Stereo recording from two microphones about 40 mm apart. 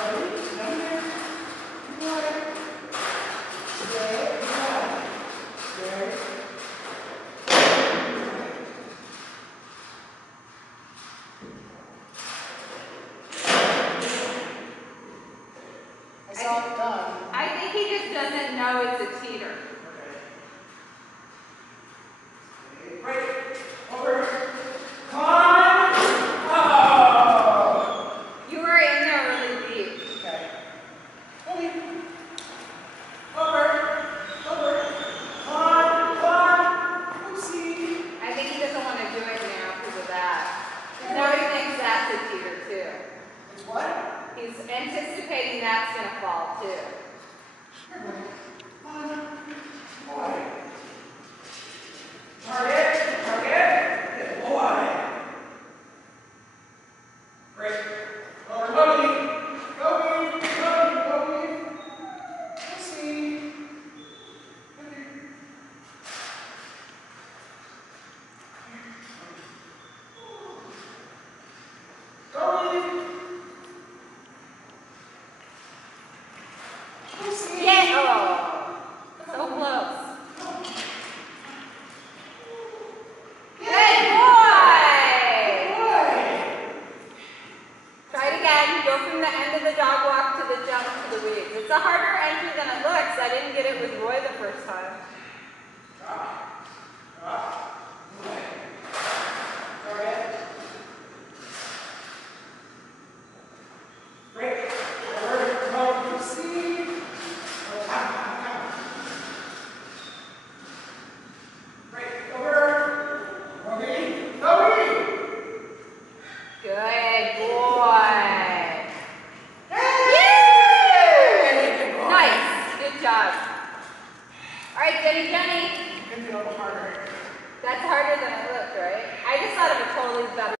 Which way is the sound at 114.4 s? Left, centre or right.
Centre.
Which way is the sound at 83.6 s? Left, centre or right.
Centre.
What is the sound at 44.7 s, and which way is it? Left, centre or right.
A woman's voice, centre.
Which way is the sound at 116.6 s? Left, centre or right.
Right.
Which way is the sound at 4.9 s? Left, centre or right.
Centre.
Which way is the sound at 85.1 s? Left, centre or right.
Right.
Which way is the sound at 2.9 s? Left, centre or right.
Left.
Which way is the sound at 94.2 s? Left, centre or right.
Centre.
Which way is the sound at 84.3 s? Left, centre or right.
Right.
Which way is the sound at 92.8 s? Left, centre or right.
Right.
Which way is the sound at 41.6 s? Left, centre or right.
Centre.